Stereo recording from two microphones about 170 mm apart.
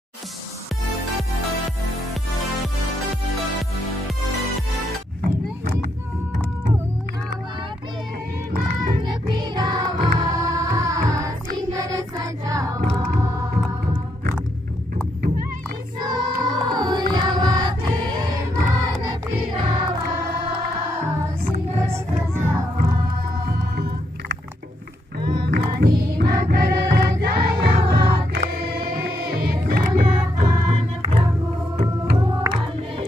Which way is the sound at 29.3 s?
60° right (ahead or behind).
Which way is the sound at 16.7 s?
25° right (ahead or behind).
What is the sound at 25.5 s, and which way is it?
Music, 75° right (ahead or behind).